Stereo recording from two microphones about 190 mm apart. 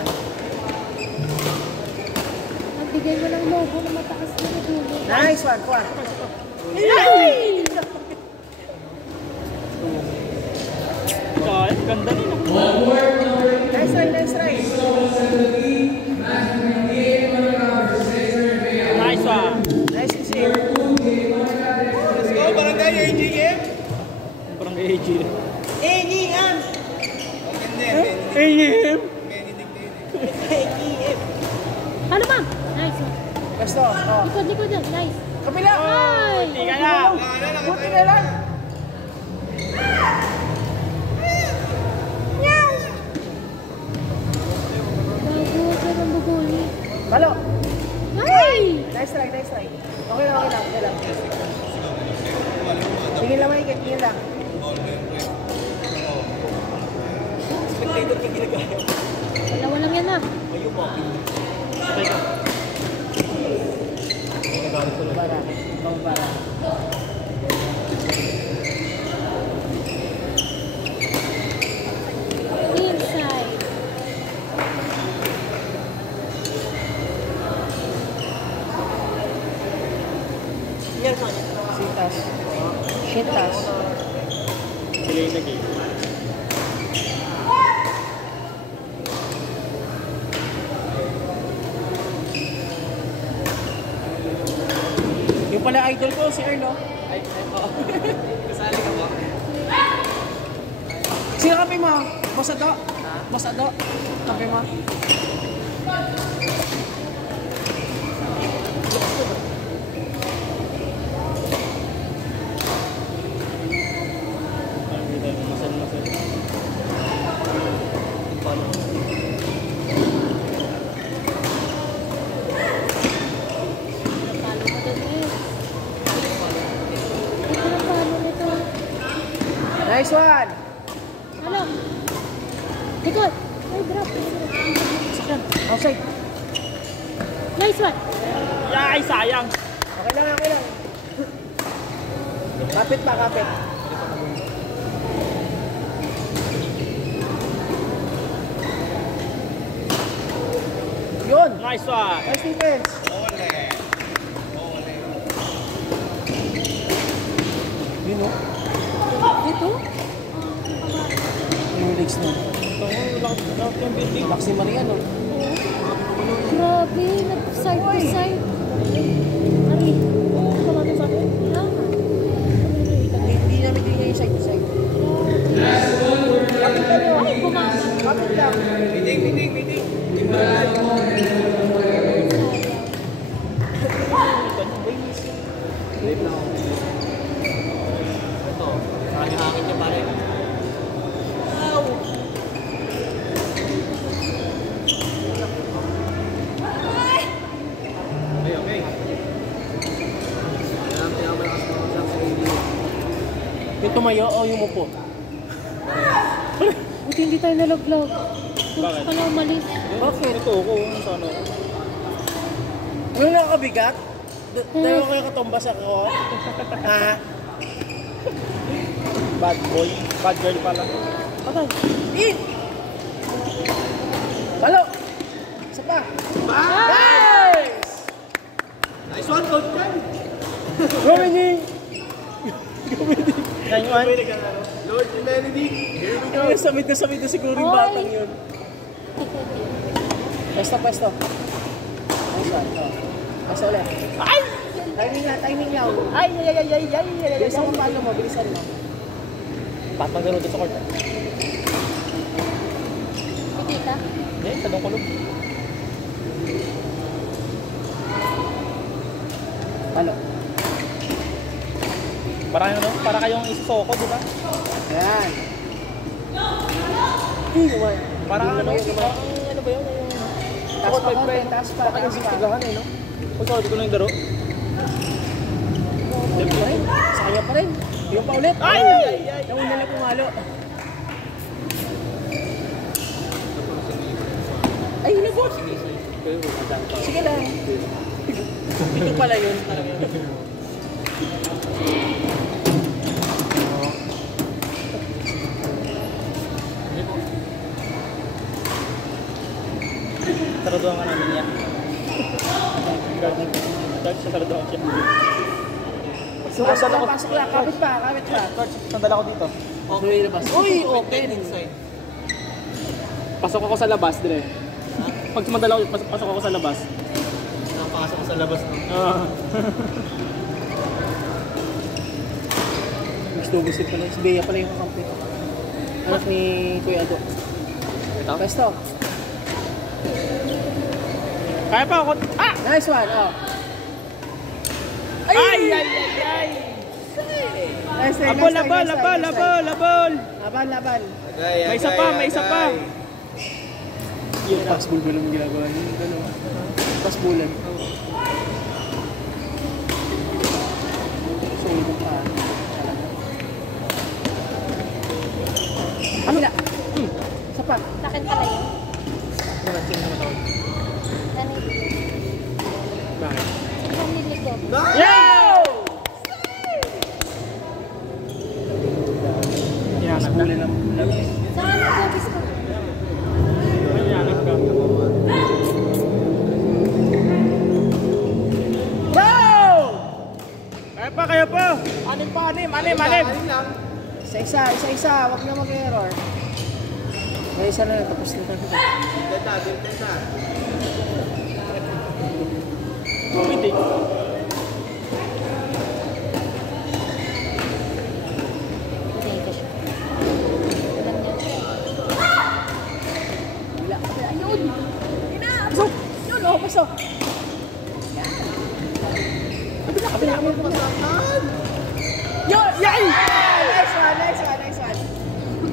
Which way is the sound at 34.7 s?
20° left (ahead or behind).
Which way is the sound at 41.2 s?
40° left (ahead or behind).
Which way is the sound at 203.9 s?
40° right (ahead or behind).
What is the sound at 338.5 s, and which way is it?
Speech, centre (ahead or behind).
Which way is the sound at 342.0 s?
Centre (ahead or behind).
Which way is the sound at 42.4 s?
50° right (ahead or behind).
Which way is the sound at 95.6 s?
45° right (ahead or behind).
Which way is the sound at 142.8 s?
45° right (ahead or behind).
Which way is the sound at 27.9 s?
45° right (ahead or behind).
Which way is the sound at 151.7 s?
5° right (ahead or behind).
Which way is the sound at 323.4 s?
45° right (ahead or behind).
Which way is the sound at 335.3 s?
Centre (ahead or behind).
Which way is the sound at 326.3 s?
45° right (ahead or behind).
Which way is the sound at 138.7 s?
5° right (ahead or behind).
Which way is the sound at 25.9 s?
35° left (ahead or behind).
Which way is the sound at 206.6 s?
40° right (ahead or behind).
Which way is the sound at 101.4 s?
50° right (ahead or behind).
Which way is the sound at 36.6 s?
5° right (ahead or behind).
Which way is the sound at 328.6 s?
50° right (ahead or behind).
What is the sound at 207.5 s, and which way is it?
A woman's voice, 15° left (ahead or behind).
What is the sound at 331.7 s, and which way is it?
Speech, 5° right (ahead or behind).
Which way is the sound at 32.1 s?
20° left (ahead or behind).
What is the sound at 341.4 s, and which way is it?
Speech, 25° left (ahead or behind).